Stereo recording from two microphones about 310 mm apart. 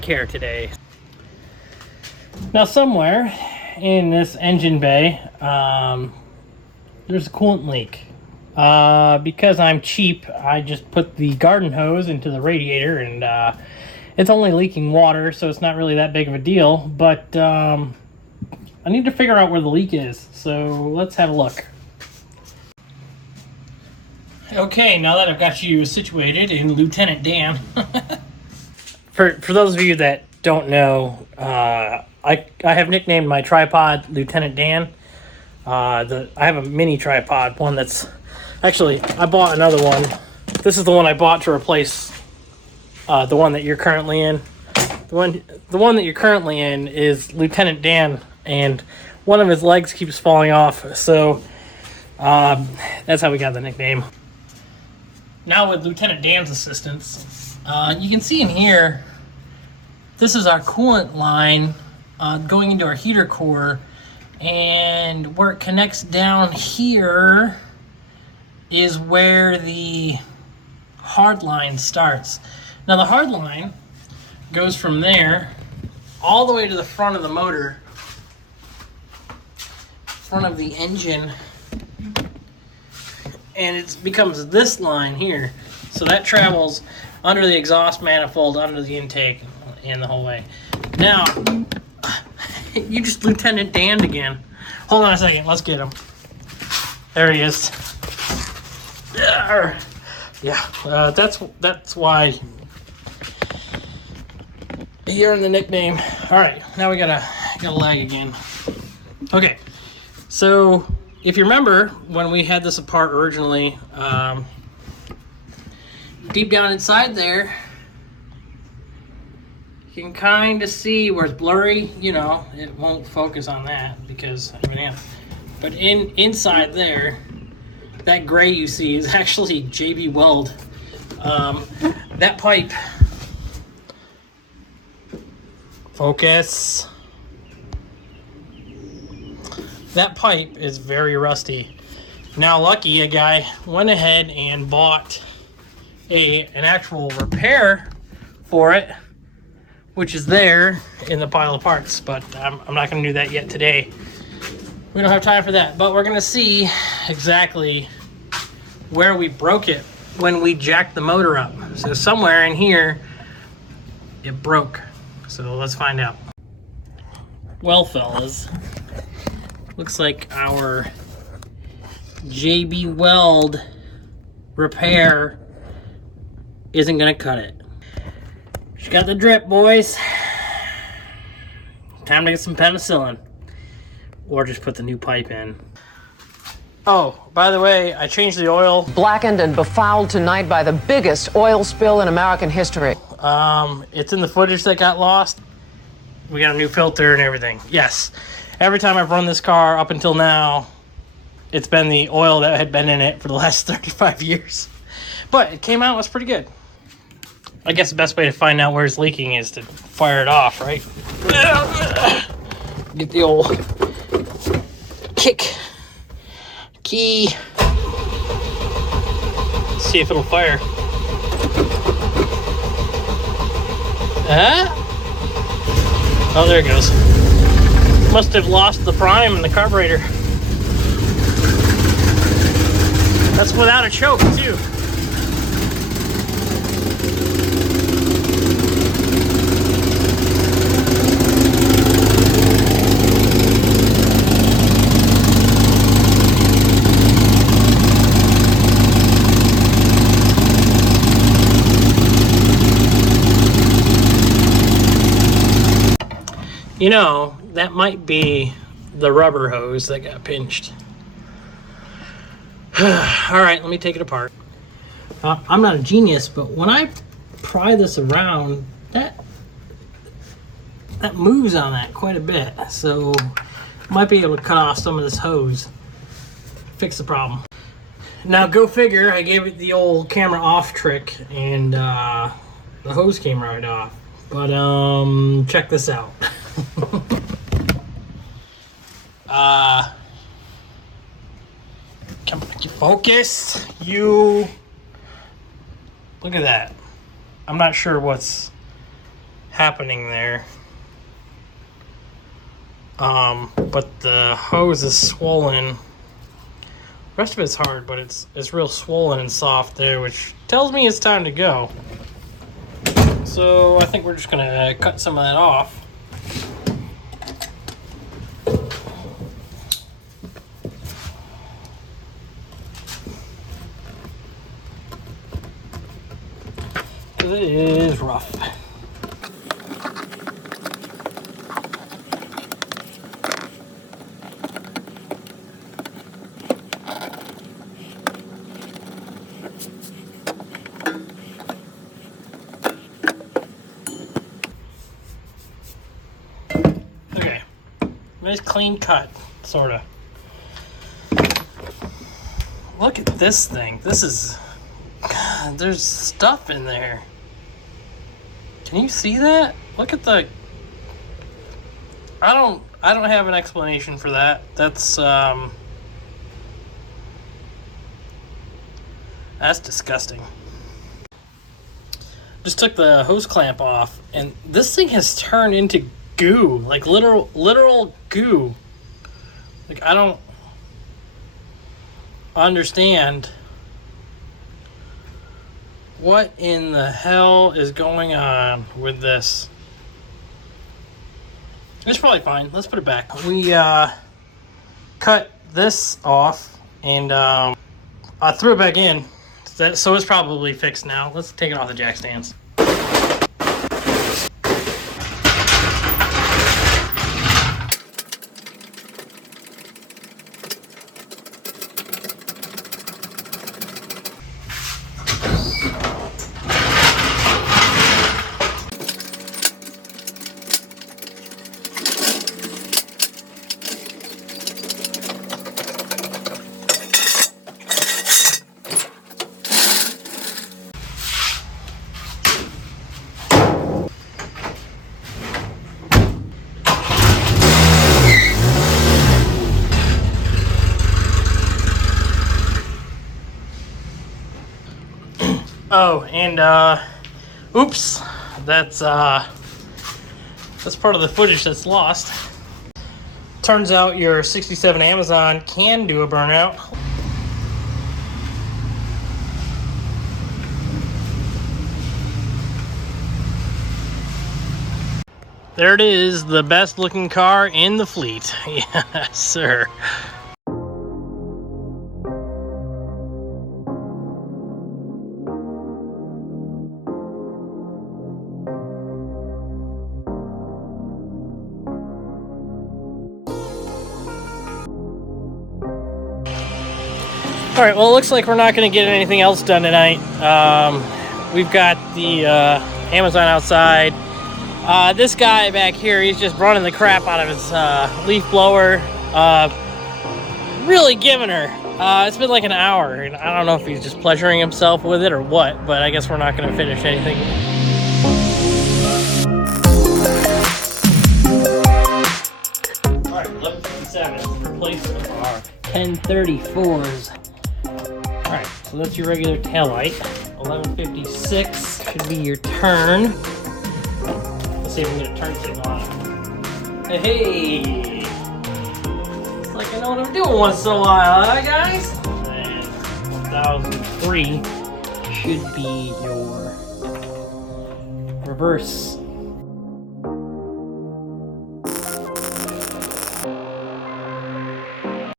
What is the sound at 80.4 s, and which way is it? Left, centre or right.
Speech, centre.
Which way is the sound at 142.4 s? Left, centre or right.
Centre.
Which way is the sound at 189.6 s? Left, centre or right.
Centre.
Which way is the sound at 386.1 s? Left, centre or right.
Left.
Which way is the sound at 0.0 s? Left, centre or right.
Centre.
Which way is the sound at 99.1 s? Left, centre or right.
Centre.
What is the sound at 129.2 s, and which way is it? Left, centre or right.
Speech, centre.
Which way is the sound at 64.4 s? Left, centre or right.
Centre.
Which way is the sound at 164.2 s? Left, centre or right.
Centre.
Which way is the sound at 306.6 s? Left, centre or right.
Centre.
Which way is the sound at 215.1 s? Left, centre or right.
Centre.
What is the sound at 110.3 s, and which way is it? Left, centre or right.
Speech, centre.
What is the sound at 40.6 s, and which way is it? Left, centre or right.
Speech, centre.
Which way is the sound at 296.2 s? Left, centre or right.
Centre.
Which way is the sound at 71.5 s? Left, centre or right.
Centre.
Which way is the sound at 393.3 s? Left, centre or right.
Centre.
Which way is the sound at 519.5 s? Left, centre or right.
Left.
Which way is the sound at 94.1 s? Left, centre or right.
Centre.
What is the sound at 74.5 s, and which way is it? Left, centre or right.
Speech, centre.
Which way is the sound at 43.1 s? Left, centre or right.
Centre.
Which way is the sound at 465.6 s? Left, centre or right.
Centre.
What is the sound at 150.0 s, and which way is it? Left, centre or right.
Speech, centre.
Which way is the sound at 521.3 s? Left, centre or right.
Centre.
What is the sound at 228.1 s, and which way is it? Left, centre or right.
Speech, centre.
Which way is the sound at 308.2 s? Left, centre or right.
Centre.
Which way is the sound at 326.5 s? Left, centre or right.
Centre.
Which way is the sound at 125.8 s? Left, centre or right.
Centre.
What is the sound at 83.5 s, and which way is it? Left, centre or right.
Speech, centre.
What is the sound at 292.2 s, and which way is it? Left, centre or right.
Speech, centre.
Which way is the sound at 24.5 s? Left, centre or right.
Left.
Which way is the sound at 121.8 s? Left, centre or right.
Centre.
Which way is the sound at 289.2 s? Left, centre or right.
Centre.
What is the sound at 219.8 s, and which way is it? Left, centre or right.
Speech, centre.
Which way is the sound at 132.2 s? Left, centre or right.
Centre.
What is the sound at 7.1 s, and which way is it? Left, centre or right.
Speech, left.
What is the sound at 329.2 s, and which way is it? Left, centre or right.
Patter, centre.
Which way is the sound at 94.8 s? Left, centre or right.
Centre.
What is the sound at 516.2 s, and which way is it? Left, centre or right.
Speech, centre.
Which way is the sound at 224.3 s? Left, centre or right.
Centre.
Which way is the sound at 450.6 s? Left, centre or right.
Centre.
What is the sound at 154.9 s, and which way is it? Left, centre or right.
Speech, centre.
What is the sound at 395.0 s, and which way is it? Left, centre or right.
Speech, centre.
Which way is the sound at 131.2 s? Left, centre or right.
Centre.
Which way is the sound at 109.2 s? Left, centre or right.
Centre.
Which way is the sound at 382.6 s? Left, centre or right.
Left.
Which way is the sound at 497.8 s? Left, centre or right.
Centre.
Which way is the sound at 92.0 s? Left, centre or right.
Centre.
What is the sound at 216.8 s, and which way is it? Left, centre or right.
Speech, centre.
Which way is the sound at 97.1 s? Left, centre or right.
Centre.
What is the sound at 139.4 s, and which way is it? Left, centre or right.
Speech, centre.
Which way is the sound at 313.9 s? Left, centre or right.
Centre.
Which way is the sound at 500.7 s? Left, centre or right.
Centre.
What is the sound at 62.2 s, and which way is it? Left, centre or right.
Speech, centre.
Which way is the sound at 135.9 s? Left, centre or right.
Centre.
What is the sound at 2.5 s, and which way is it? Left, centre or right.
Speech, left.